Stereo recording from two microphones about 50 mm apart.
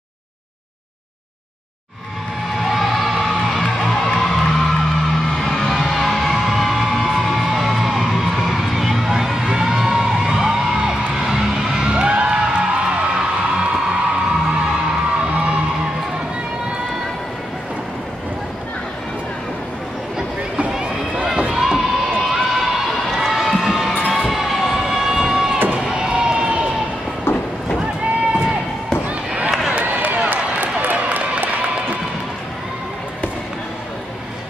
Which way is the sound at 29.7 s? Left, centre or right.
Right.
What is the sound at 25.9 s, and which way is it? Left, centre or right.
Music, centre.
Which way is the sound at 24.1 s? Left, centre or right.
Centre.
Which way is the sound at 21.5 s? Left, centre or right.
Centre.